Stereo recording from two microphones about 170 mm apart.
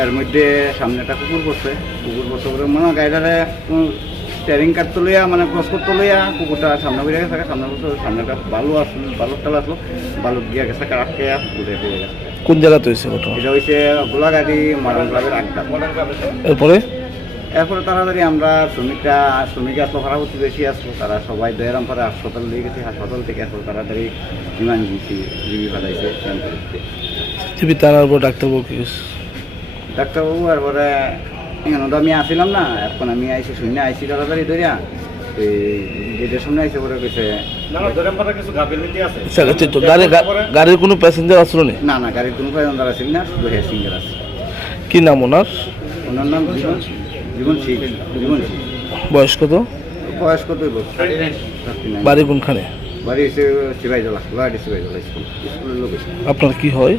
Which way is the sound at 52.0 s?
5° right (ahead or behind).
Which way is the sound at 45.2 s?
5° right (ahead or behind).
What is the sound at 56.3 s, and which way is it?
A man's voice, 10° right (ahead or behind).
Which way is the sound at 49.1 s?
10° right (ahead or behind).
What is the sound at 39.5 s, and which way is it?
A man's voice, 25° right (ahead or behind).